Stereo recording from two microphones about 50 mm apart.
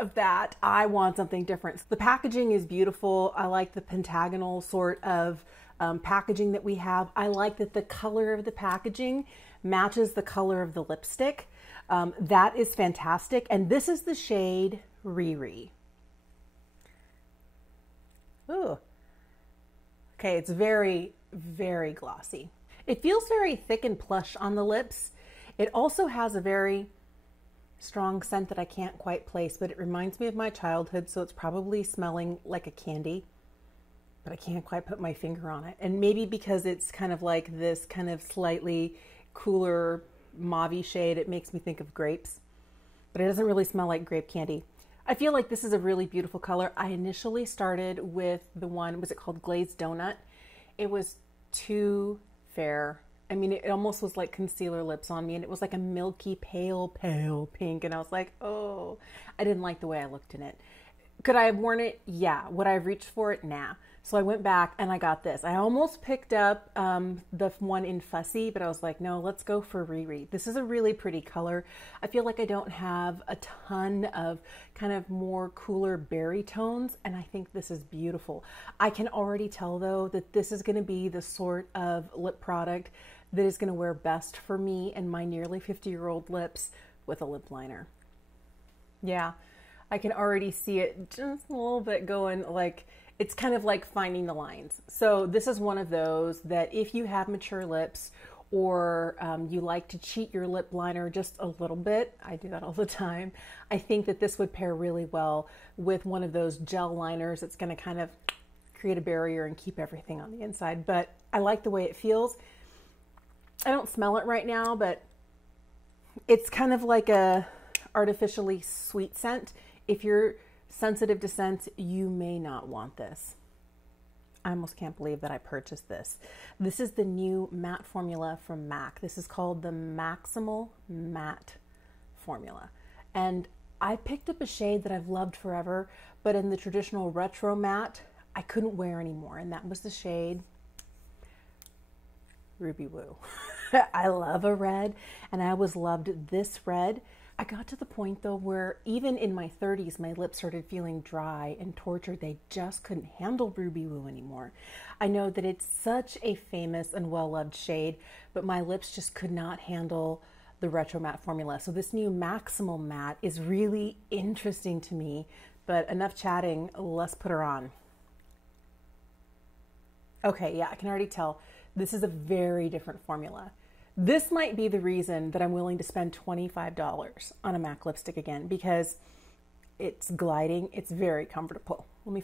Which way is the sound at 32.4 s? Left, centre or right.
Left.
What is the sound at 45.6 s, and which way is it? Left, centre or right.
Speech, left.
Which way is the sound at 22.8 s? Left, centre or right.
Left.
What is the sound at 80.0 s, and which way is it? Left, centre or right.
Speech, left.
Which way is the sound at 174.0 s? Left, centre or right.
Centre.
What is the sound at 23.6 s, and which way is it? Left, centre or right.
Speech, left.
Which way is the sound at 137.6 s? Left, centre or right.
Left.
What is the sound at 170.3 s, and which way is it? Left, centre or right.
A woman's voice, left.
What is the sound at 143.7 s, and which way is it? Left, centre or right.
Speech, left.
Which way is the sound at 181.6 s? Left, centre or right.
Centre.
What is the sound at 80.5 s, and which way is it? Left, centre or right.
Speech, left.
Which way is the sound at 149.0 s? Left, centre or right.
Left.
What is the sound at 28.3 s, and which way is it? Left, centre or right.
Speech, left.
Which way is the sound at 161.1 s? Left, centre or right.
Centre.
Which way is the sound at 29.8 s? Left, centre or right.
Centre.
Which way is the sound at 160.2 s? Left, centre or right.
Centre.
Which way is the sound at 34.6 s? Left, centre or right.
Centre.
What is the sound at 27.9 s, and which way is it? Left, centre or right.
A woman's voice, left.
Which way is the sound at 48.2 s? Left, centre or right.
Left.